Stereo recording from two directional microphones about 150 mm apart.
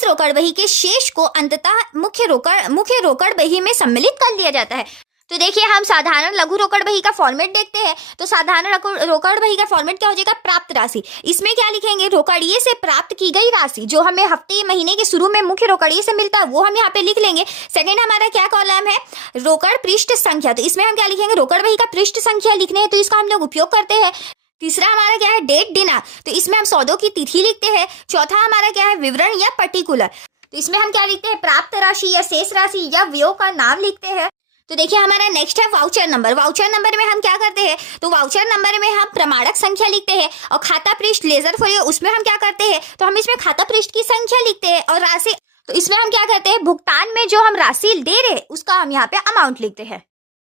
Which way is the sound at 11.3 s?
45° right (ahead or behind).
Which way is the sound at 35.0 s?
45° right (ahead or behind).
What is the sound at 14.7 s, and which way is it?
A woman's voice, 35° right (ahead or behind).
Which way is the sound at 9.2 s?
35° right (ahead or behind).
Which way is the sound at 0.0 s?
50° right (ahead or behind).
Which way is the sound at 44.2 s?
45° right (ahead or behind).